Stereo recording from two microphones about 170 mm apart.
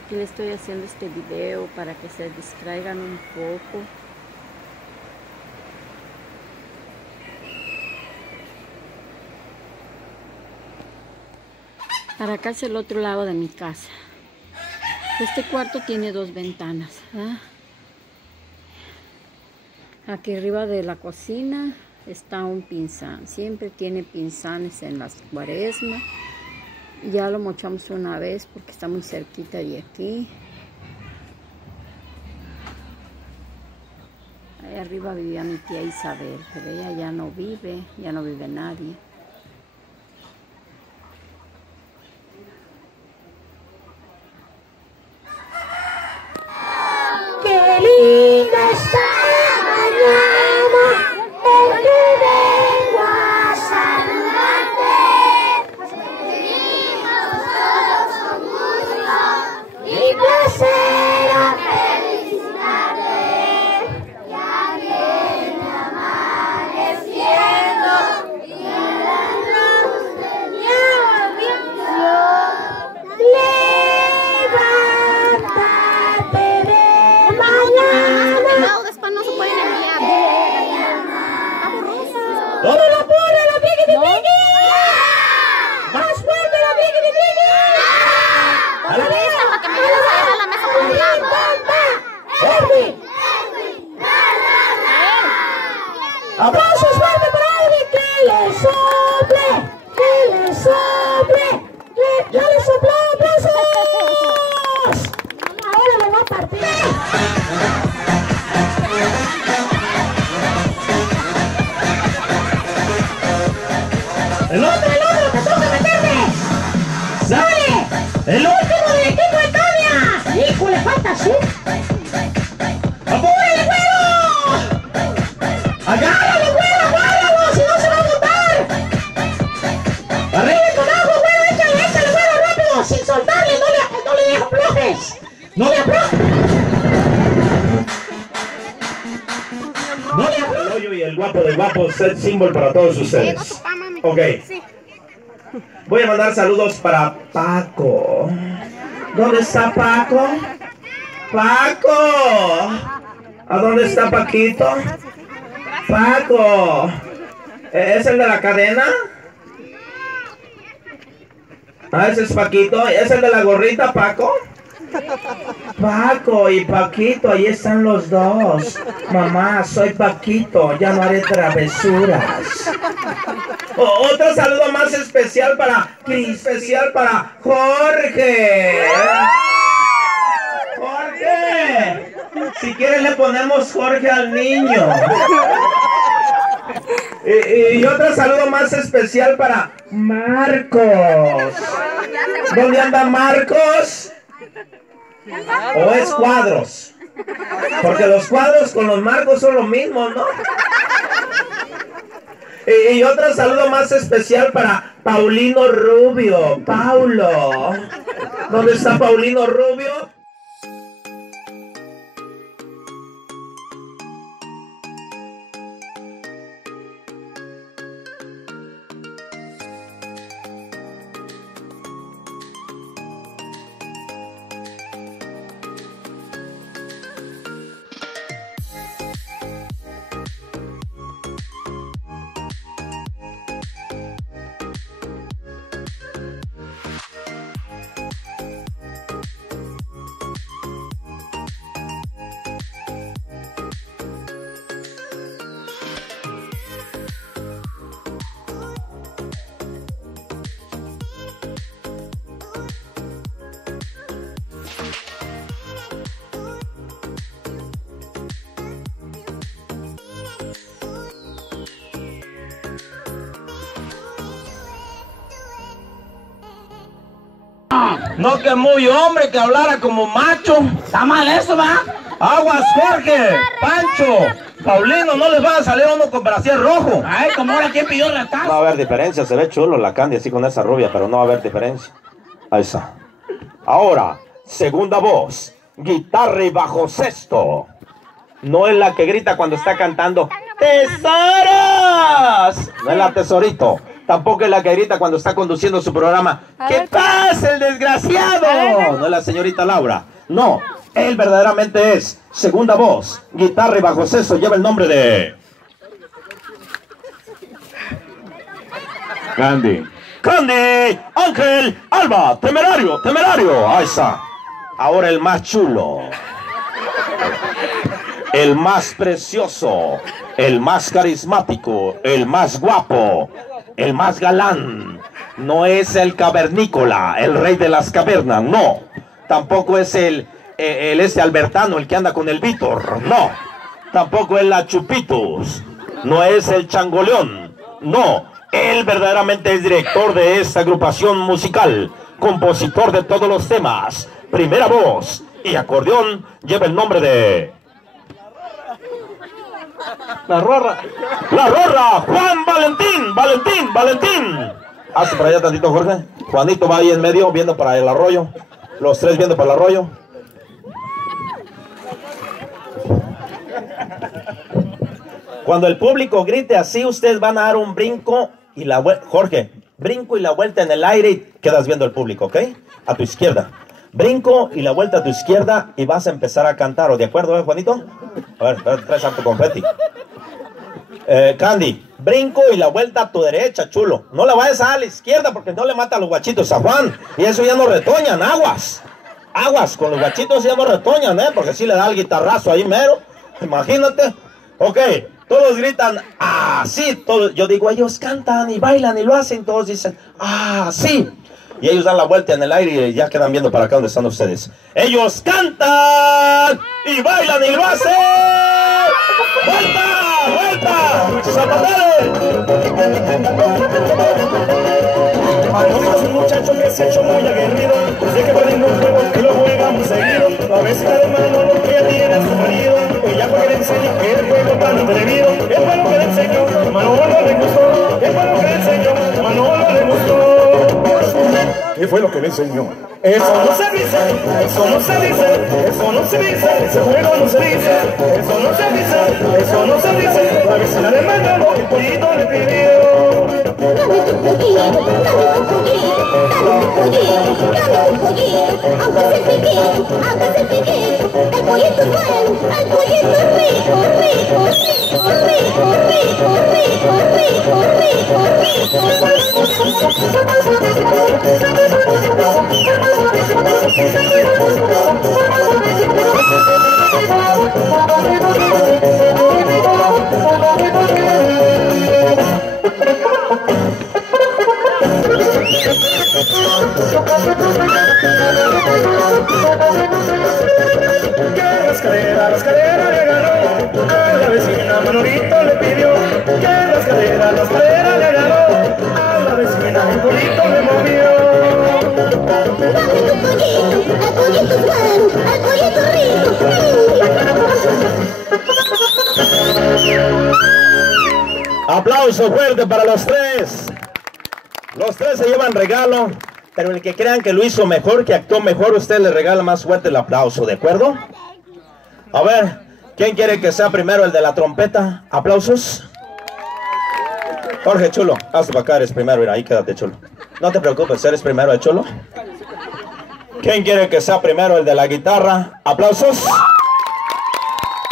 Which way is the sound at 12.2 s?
5° right (ahead or behind).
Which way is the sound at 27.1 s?
15° right (ahead or behind).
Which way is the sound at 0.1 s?
10° right (ahead or behind).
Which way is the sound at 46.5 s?
15° right (ahead or behind).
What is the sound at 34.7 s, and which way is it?
Speech, 15° right (ahead or behind).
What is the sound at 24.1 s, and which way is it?
Speech, 15° right (ahead or behind).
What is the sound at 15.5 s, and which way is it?
Speech, 5° right (ahead or behind).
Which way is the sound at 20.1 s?
10° right (ahead or behind).